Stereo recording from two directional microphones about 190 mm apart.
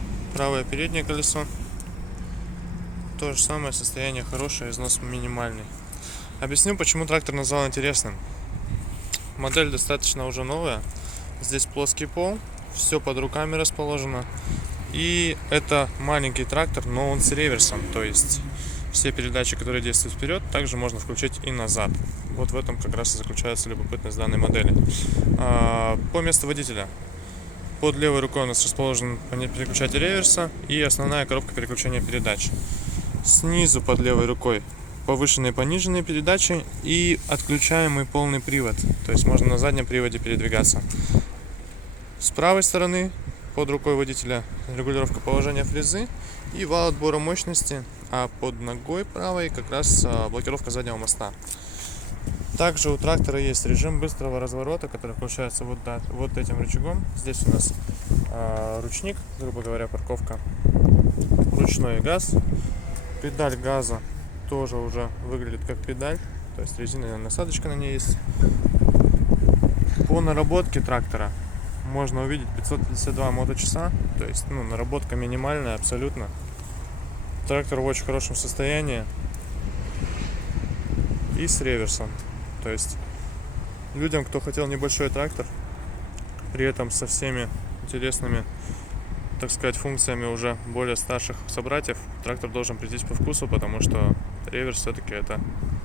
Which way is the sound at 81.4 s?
5° right (ahead or behind).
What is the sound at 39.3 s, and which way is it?
Speech, 10° right (ahead or behind).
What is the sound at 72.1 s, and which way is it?
Speech, 5° right (ahead or behind).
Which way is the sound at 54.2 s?
Centre (ahead or behind).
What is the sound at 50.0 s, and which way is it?
Speech, 20° right (ahead or behind).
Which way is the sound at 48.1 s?
15° right (ahead or behind).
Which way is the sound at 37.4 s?
20° right (ahead or behind).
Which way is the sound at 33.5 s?
10° right (ahead or behind).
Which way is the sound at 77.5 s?
5° right (ahead or behind).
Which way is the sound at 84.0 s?
15° right (ahead or behind).